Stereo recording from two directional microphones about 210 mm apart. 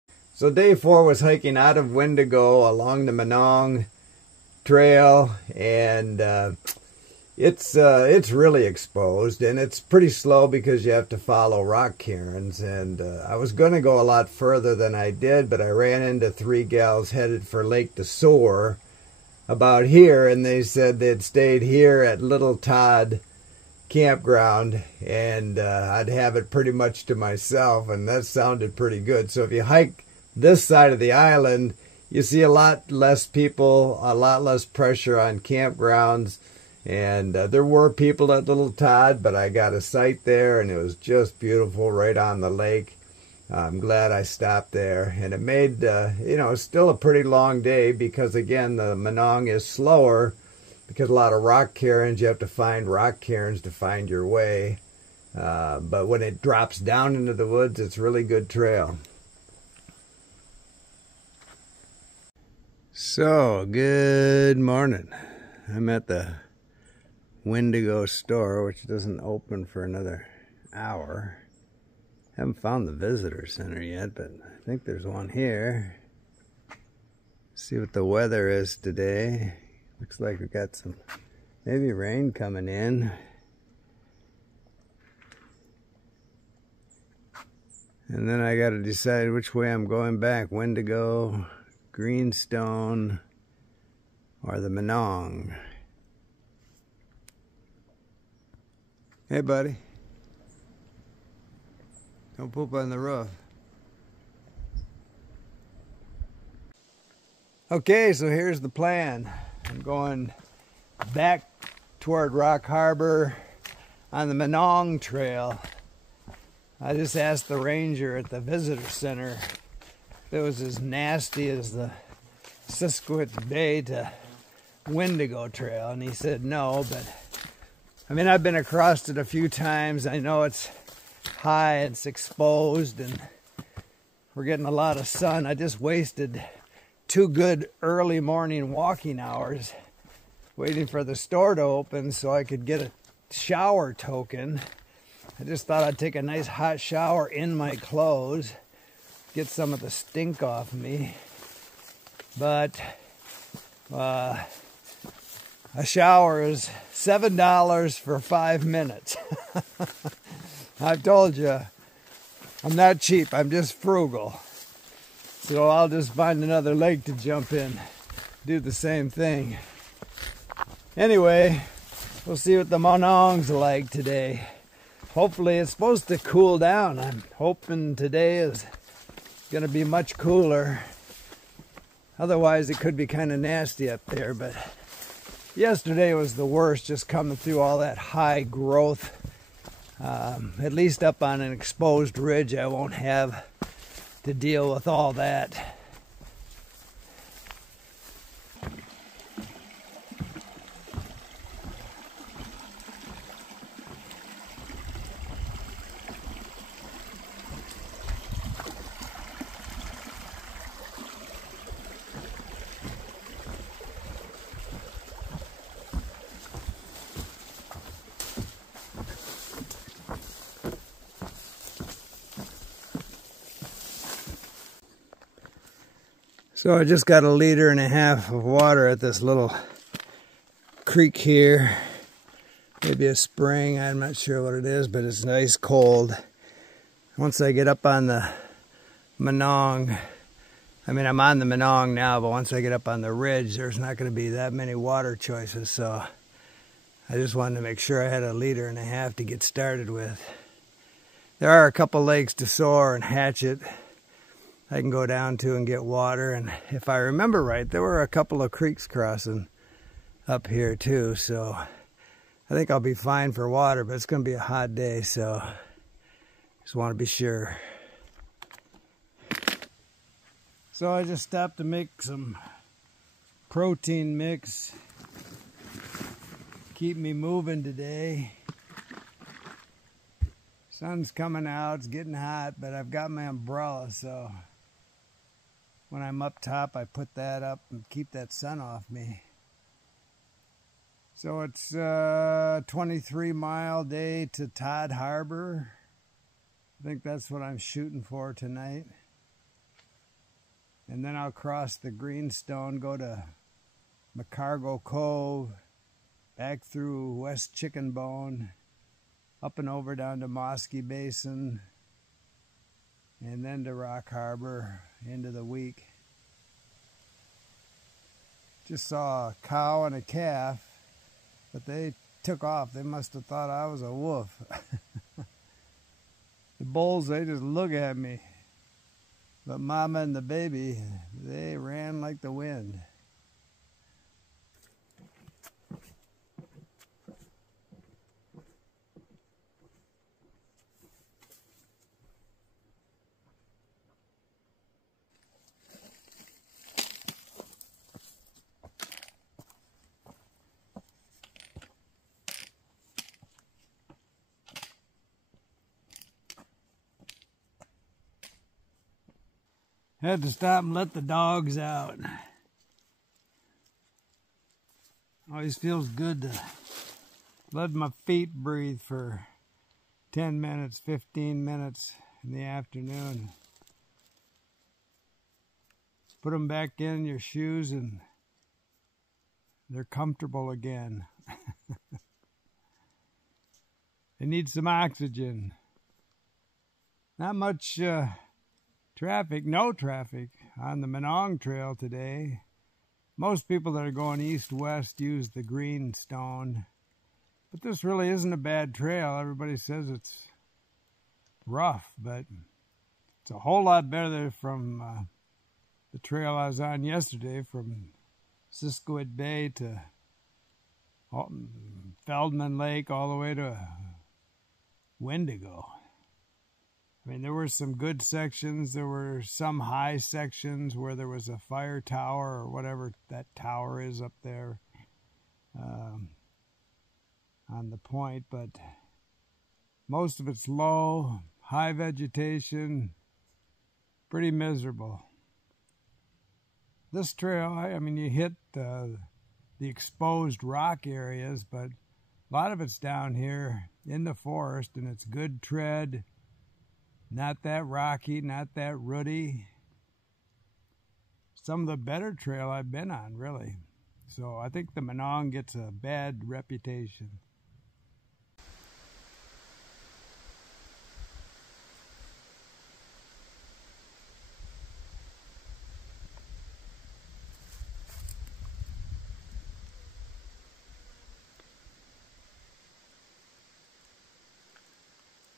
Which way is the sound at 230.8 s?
30° right (ahead or behind).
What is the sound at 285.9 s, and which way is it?
Speech, 10° right (ahead or behind).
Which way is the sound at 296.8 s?
10° right (ahead or behind).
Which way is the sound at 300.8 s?
10° right (ahead or behind).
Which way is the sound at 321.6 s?
15° right (ahead or behind).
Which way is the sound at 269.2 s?
10° right (ahead or behind).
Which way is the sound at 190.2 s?
Centre (ahead or behind).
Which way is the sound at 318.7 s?
10° right (ahead or behind).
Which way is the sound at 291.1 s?
10° right (ahead or behind).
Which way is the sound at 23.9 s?
45° right (ahead or behind).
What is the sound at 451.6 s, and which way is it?
Speech, 5° left (ahead or behind).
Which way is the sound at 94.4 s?
5° left (ahead or behind).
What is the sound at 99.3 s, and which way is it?
Speech, centre (ahead or behind).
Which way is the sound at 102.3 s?
Centre (ahead or behind).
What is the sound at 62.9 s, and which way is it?
Speech, centre (ahead or behind).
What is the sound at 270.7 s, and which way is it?
Speech, 10° right (ahead or behind).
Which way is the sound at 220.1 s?
10° left (ahead or behind).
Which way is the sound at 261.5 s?
10° right (ahead or behind).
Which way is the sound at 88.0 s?
5° left (ahead or behind).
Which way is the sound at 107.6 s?
Centre (ahead or behind).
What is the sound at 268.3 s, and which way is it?
Typing, 15° right (ahead or behind).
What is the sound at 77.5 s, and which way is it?
Speech, 5° left (ahead or behind).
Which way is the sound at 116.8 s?
Centre (ahead or behind).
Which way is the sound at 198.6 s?
Centre (ahead or behind).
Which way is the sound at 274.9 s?
15° left (ahead or behind).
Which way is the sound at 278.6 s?
5° left (ahead or behind).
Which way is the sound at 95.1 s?
5° left (ahead or behind).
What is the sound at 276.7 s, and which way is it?
Speech, 10° right (ahead or behind).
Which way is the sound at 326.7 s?
10° right (ahead or behind).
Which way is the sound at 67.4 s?
Centre (ahead or behind).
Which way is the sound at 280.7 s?
10° right (ahead or behind).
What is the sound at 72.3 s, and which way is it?
Speech, 10° left (ahead or behind).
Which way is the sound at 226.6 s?
10° right (ahead or behind).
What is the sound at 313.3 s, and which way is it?
A man's voice, 10° right (ahead or behind).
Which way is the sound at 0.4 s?
50° right (ahead or behind).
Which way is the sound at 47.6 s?
50° right (ahead or behind).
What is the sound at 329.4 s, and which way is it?
A man's voice, 15° right (ahead or behind).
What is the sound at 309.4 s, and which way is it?
A man's voice, 10° right (ahead or behind).